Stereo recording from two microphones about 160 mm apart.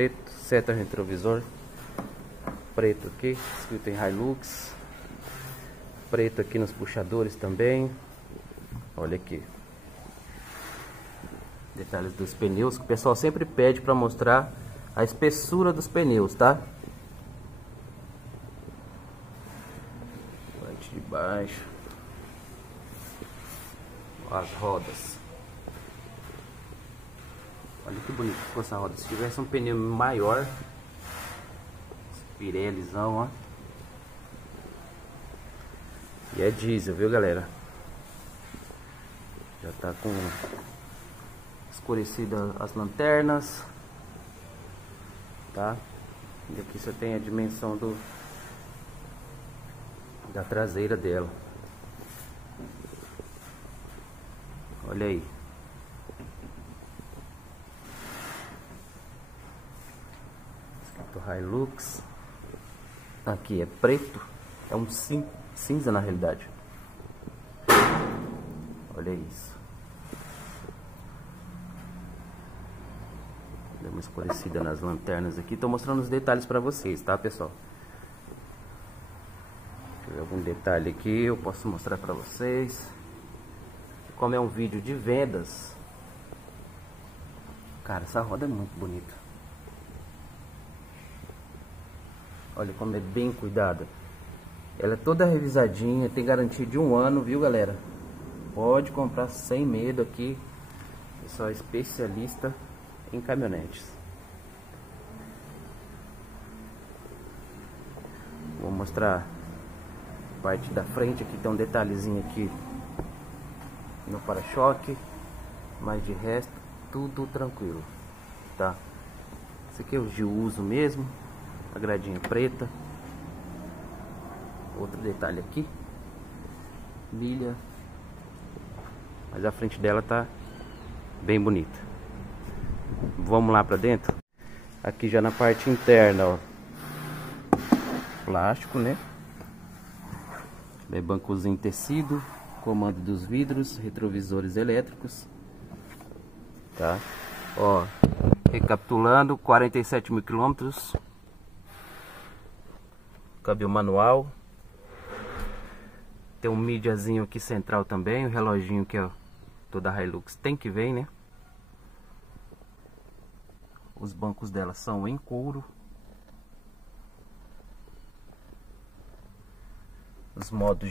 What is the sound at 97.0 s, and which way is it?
Speech, 30° left (ahead or behind).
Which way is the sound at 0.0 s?
15° left (ahead or behind).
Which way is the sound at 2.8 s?
15° left (ahead or behind).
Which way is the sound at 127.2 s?
25° left (ahead or behind).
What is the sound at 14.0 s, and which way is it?
Speech, 10° left (ahead or behind).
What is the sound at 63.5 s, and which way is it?
Speech, 15° left (ahead or behind).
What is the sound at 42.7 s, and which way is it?
Speech, 15° left (ahead or behind).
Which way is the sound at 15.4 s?
30° left (ahead or behind).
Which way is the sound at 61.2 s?
10° left (ahead or behind).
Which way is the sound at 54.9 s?
10° left (ahead or behind).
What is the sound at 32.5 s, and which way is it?
Speech, 15° left (ahead or behind).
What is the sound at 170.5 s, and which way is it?
Speech, 20° left (ahead or behind).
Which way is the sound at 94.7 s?
15° left (ahead or behind).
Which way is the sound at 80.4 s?
10° left (ahead or behind).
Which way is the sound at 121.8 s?
15° left (ahead or behind).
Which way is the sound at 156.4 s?
5° left (ahead or behind).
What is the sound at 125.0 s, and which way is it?
Speech, 20° left (ahead or behind).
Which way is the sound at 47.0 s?
10° left (ahead or behind).